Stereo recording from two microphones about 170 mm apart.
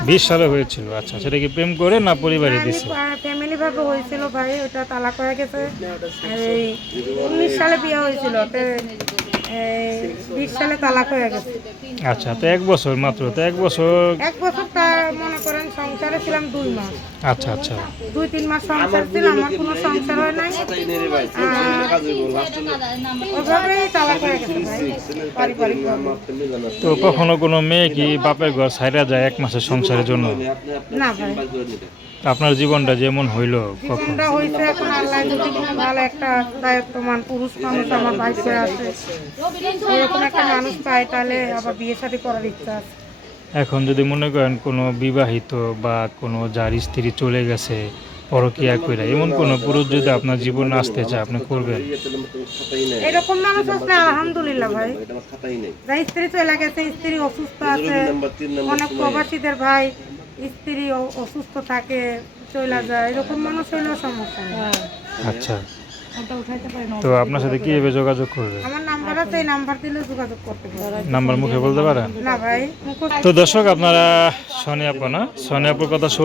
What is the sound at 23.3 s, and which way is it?
A child's voice, 15° right (ahead or behind).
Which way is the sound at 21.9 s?
50° right (ahead or behind).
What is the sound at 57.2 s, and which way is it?
Speech, 10° right (ahead or behind).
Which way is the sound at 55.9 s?
10° right (ahead or behind).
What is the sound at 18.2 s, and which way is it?
Speech, 10° right (ahead or behind).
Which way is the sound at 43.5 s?
Centre (ahead or behind).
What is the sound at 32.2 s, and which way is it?
A man's voice, 5° left (ahead or behind).